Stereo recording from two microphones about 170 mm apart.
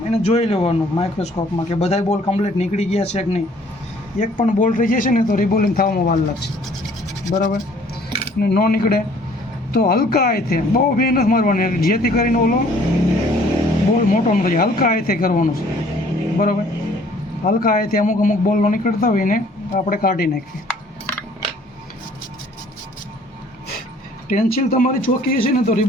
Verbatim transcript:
એને જોઈ લેવાનું માઇક્રોસ્કોપમાં કે બધા બોલ કમ્પ્લીટ નીકળી ગયા છે કે નહીં. એક પણ બોલ રહી જશે ને તો રિબોલિંગ થવામાં વાર લાગશે, બરાબર. અને ન નીકળે તો હલકા હાથે બહુ મહેનત મારવાની, જેથી કરીને ઓલો બોલ મોટો ન થઈ જાય. હલકા હાથે કરવાનું છે, બરાબર. હલકા હાથે અમુક અમુક બોલ ન નીકળતા હોય ને આપણે કાઢી નાખીએ. પેન્સિલ તમારી ચોખ્ખી છે ને તો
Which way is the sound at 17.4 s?
55° left (ahead or behind).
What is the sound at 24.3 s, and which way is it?
Speech, 55° left (ahead or behind).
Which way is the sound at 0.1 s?
40° left (ahead or behind).